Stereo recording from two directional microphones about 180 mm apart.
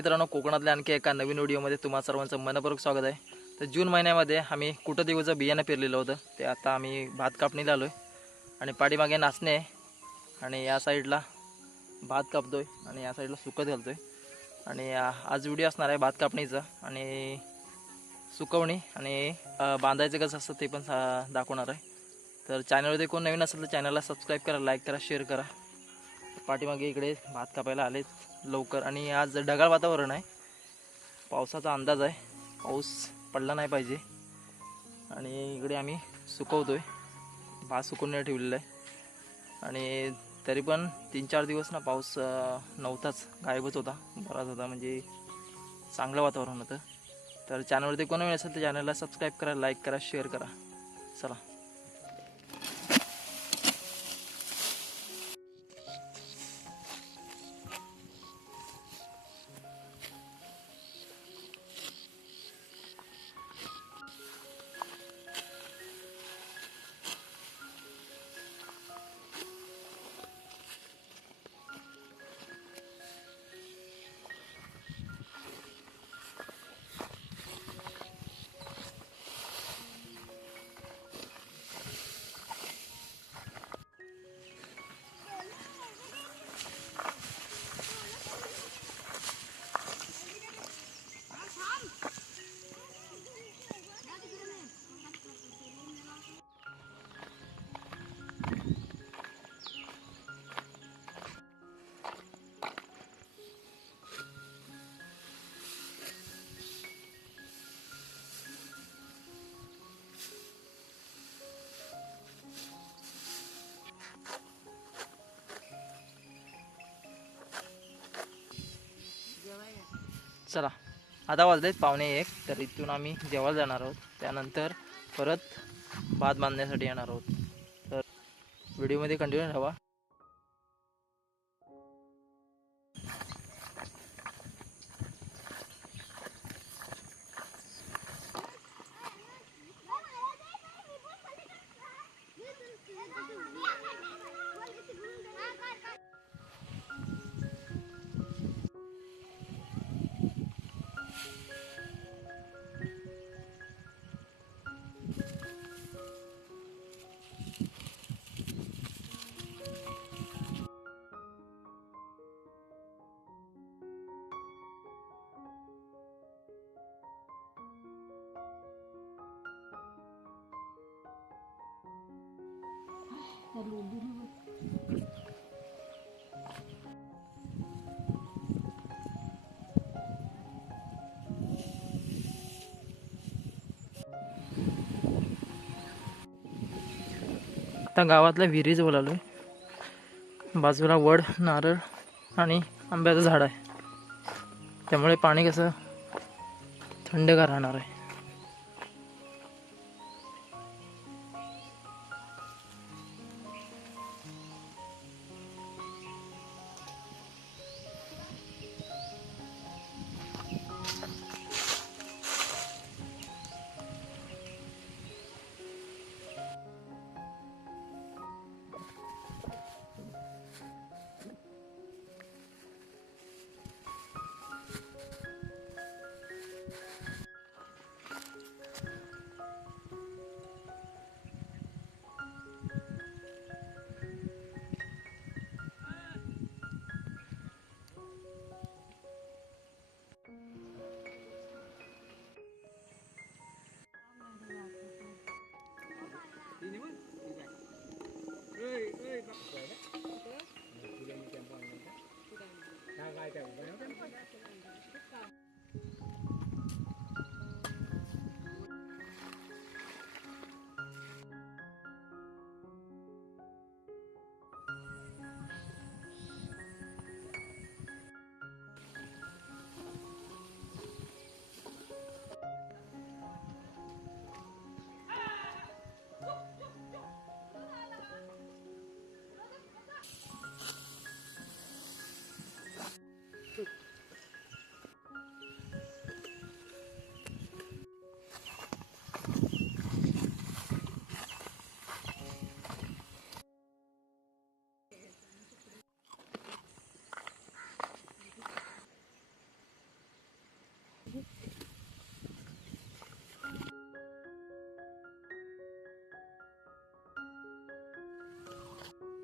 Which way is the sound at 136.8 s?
20° right (ahead or behind).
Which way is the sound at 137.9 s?
15° right (ahead or behind).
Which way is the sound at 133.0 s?
20° right (ahead or behind).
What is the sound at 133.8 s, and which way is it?
Clip-clop, 15° right (ahead or behind).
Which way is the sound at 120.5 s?
Centre (ahead or behind).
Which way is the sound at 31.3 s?
5° left (ahead or behind).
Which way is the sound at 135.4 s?
20° right (ahead or behind).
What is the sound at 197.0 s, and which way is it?
Speech, 20° left (ahead or behind).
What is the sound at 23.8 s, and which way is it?
Speech, centre (ahead or behind).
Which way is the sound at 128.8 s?
Centre (ahead or behind).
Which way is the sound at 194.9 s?
10° left (ahead or behind).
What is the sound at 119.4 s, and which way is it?
Music, 20° left (ahead or behind).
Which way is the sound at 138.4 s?
5° right (ahead or behind).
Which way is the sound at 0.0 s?
Centre (ahead or behind).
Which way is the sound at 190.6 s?
10° left (ahead or behind).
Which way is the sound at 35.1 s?
Centre (ahead or behind).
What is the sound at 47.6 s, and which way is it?
A man's voice, centre (ahead or behind).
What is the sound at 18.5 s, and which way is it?
Speech, centre (ahead or behind).